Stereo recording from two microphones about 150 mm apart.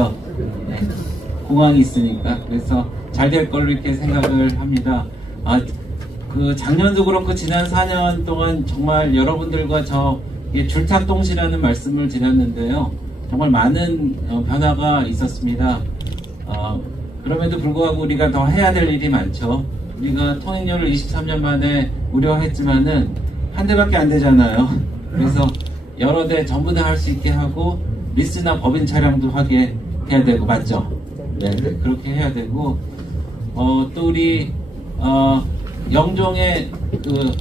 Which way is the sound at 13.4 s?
30° left (ahead or behind).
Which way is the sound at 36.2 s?
30° left (ahead or behind).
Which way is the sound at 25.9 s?
30° left (ahead or behind).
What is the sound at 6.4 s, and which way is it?
A man's voice, 30° left (ahead or behind).